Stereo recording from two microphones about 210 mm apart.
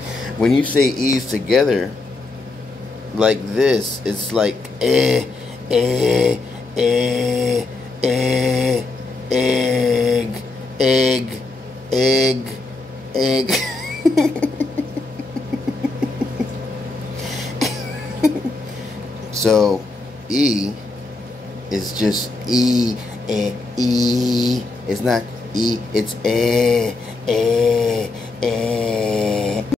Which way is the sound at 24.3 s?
Centre (ahead or behind).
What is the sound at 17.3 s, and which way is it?
Cough, centre (ahead or behind).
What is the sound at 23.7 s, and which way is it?
Mantra, 20° left (ahead or behind).